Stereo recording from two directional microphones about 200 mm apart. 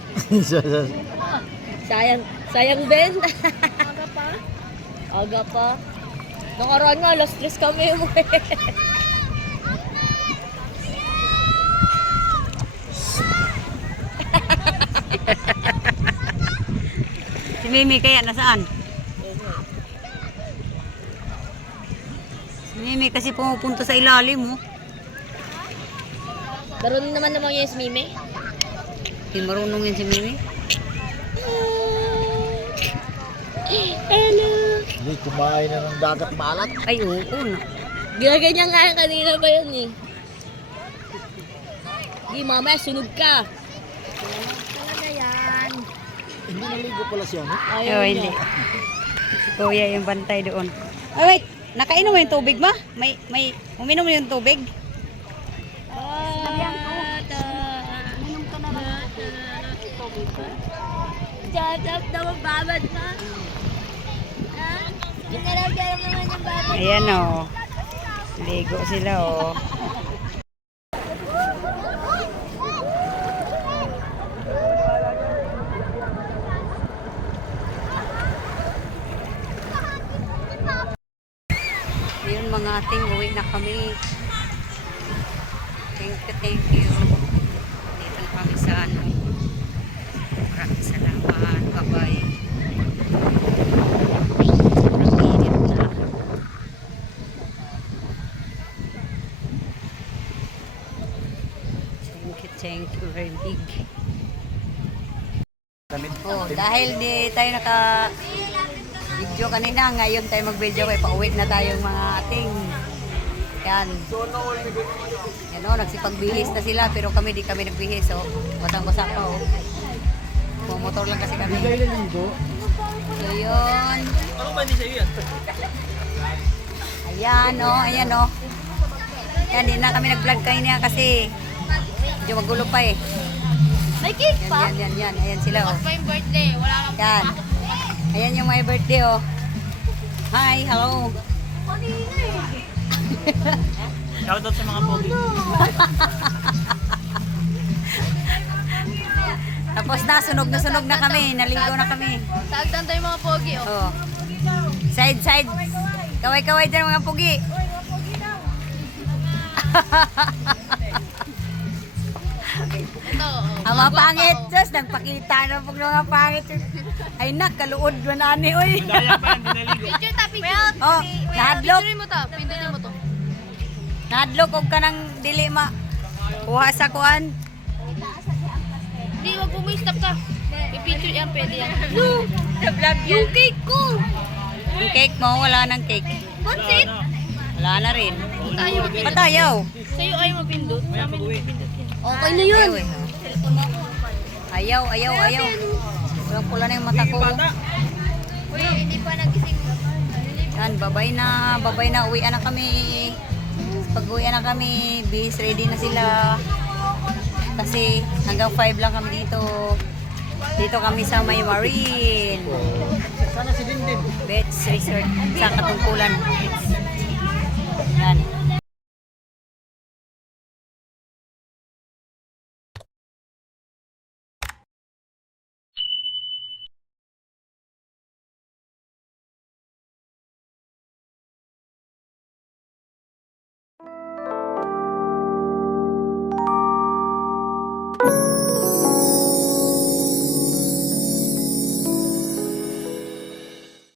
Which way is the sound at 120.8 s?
20° left (ahead or behind).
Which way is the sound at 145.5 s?
20° left (ahead or behind).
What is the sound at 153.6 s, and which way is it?
Speech, 10° left (ahead or behind).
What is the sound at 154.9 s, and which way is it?
Speech, 10° left (ahead or behind).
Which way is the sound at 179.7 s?
35° right (ahead or behind).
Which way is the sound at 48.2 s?
30° right (ahead or behind).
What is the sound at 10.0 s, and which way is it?
Run, 45° right (ahead or behind).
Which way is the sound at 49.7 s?
Centre (ahead or behind).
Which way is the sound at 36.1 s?
20° left (ahead or behind).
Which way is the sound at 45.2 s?
45° right (ahead or behind).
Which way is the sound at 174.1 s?
10° left (ahead or behind).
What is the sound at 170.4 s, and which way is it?
Speech, centre (ahead or behind).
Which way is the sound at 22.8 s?
15° right (ahead or behind).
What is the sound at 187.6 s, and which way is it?
Speech, centre (ahead or behind).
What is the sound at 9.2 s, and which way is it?
Run, 25° right (ahead or behind).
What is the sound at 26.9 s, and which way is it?
Speech, 40° right (ahead or behind).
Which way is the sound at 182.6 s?
15° right (ahead or behind).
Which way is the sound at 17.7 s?
25° right (ahead or behind).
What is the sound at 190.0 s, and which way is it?
Speech, 35° right (ahead or behind).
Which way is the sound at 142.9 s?
20° left (ahead or behind).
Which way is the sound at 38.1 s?
50° right (ahead or behind).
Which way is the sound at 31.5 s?
40° right (ahead or behind).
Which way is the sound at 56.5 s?
Centre (ahead or behind).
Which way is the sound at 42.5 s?
45° right (ahead or behind).